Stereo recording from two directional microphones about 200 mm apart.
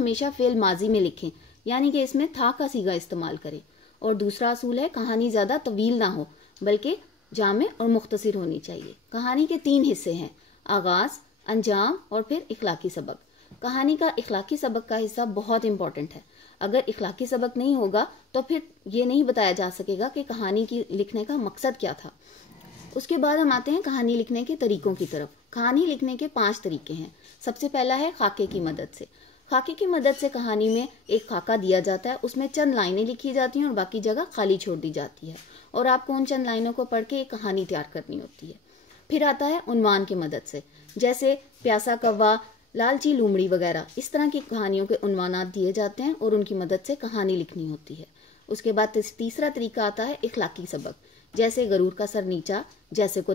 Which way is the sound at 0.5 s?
35° left (ahead or behind).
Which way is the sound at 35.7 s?
30° left (ahead or behind).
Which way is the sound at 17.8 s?
30° left (ahead or behind).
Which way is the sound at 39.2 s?
35° left (ahead or behind).